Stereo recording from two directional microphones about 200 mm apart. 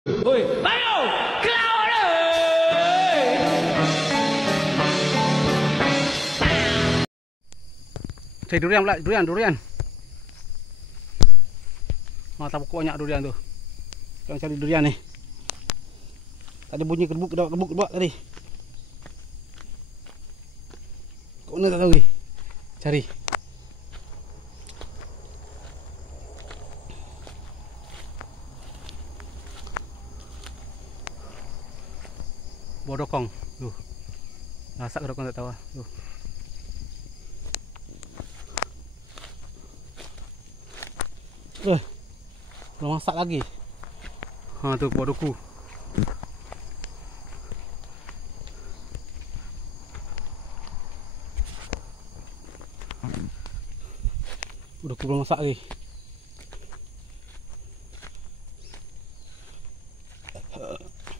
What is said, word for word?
Oi, vai ô, Cláudio! Cari durian pula, durian, durian. Mata pokok banyak durian tu. Kita cari durian ni. Tadi bunyi kerbuk, kerbuk, kerbuk, kerbuk tadi. Kok mana tak tahu ni? Cari. Bodokong, tuh. Masak bodokong tak tahu ah, tuh. Eh, belum masak lagi. Ha tu bodoku. Bodoku belum masak lagi.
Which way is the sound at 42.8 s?
25° right (ahead or behind).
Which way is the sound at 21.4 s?
35° right (ahead or behind).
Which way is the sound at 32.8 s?
Centre (ahead or behind).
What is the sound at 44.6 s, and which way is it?
Speech, 10° right (ahead or behind).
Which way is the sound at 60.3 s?
35° right (ahead or behind).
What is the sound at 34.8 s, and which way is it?
Speech, centre (ahead or behind).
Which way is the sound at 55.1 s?
30° right (ahead or behind).